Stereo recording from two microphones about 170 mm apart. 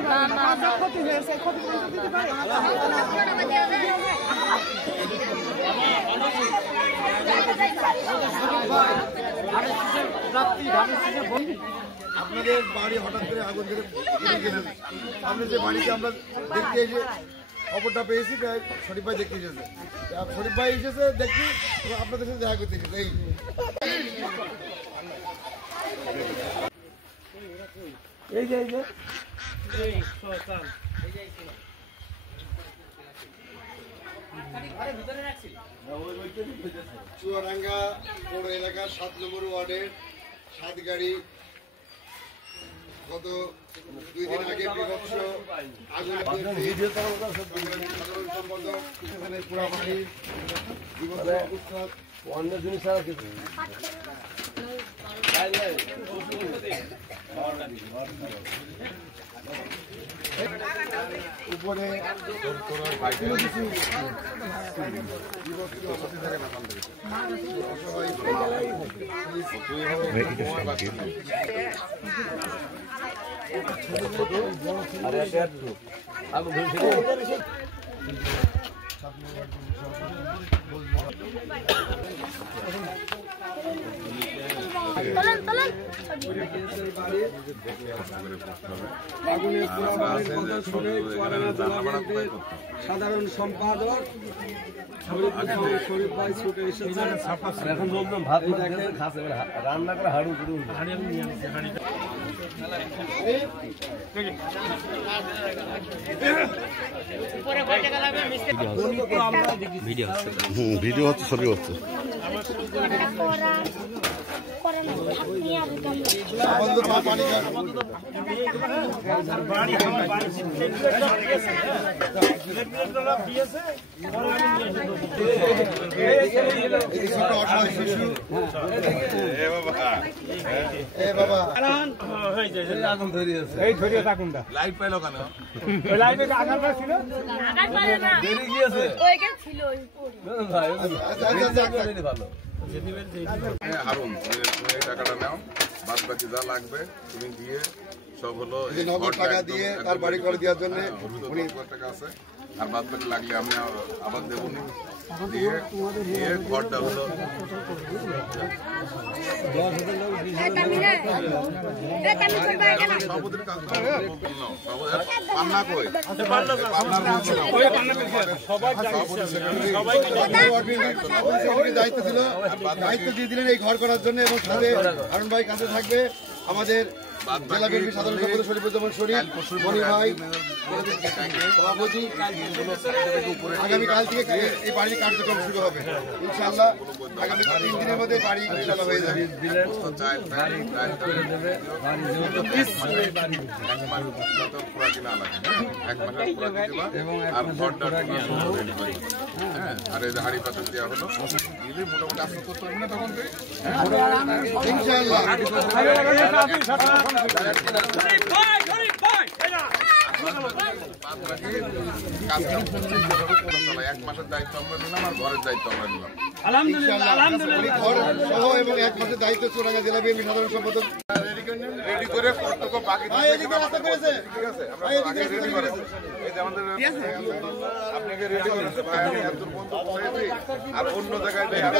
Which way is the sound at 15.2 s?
20° right (ahead or behind).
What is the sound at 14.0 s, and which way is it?
Speech, 55° right (ahead or behind).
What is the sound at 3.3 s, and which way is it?
Speech, 65° right (ahead or behind).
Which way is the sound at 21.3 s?
40° left (ahead or behind).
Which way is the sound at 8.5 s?
20° right (ahead or behind).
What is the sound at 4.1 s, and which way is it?
Speech, 40° right (ahead or behind).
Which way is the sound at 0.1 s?
50° right (ahead or behind).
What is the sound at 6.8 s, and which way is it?
Speech, 55° right (ahead or behind).